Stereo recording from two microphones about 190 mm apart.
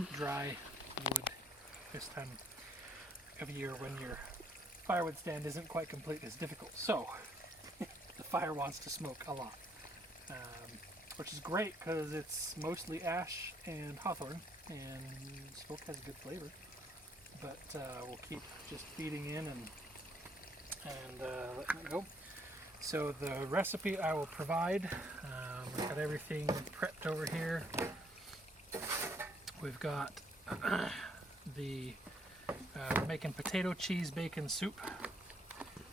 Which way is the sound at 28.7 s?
15° right (ahead or behind).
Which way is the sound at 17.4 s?
15° right (ahead or behind).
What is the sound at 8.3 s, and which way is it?
Speech, 10° right (ahead or behind).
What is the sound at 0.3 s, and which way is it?
Speech, 15° right (ahead or behind).